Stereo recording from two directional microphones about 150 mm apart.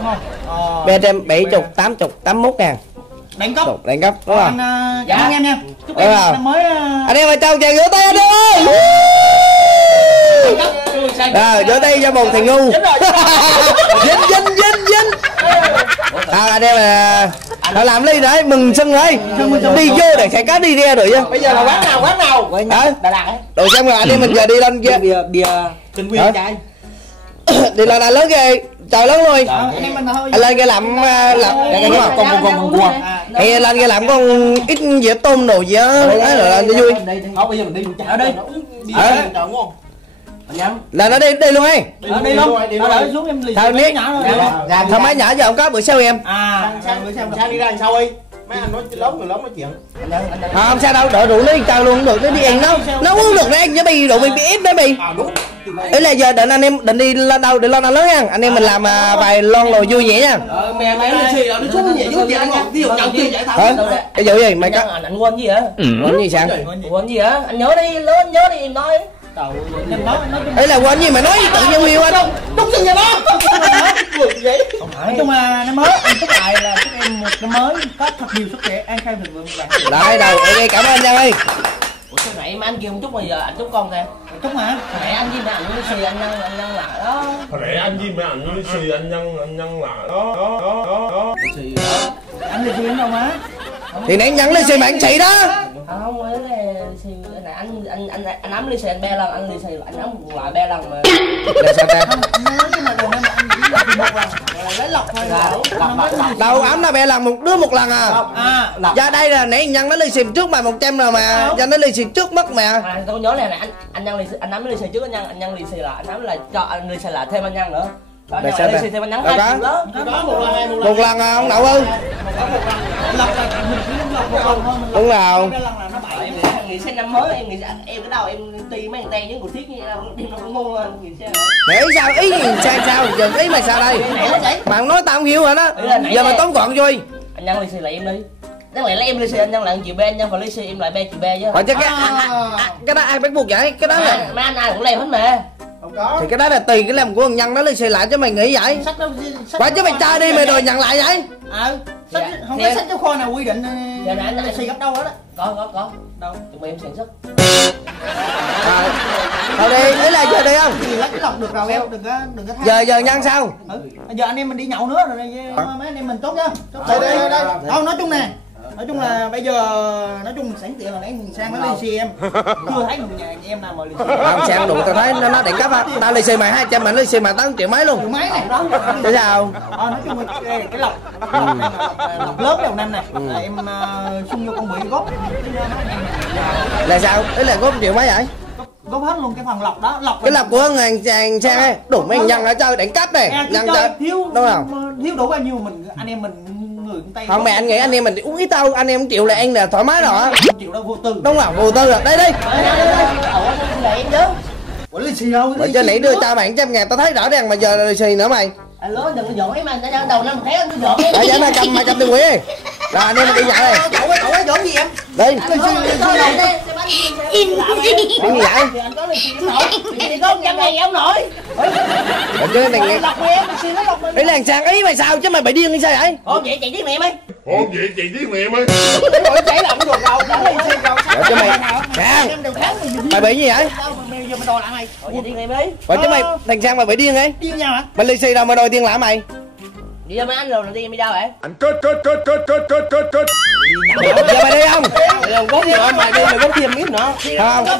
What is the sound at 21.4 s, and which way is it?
A woman's voice, 35° right (ahead or behind).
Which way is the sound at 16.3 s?
40° right (ahead or behind).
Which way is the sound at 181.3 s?
Centre (ahead or behind).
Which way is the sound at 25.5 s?
40° right (ahead or behind).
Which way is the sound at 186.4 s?
Centre (ahead or behind).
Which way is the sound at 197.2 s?
35° right (ahead or behind).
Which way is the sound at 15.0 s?
Centre (ahead or behind).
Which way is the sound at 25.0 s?
50° right (ahead or behind).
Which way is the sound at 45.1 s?
40° right (ahead or behind).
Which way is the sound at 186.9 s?
35° right (ahead or behind).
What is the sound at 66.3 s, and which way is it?
A man's voice, 35° right (ahead or behind).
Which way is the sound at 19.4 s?
30° right (ahead or behind).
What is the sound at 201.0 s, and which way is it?
A woman's voice, 30° right (ahead or behind).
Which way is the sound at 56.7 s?
30° right (ahead or behind).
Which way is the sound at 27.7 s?
35° right (ahead or behind).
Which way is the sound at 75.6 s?
Centre (ahead or behind).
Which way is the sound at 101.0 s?
Centre (ahead or behind).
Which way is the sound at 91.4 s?
Centre (ahead or behind).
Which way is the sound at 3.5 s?
40° right (ahead or behind).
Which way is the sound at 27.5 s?
40° right (ahead or behind).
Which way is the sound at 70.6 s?
35° right (ahead or behind).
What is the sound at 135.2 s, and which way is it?
Speech, 30° right (ahead or behind).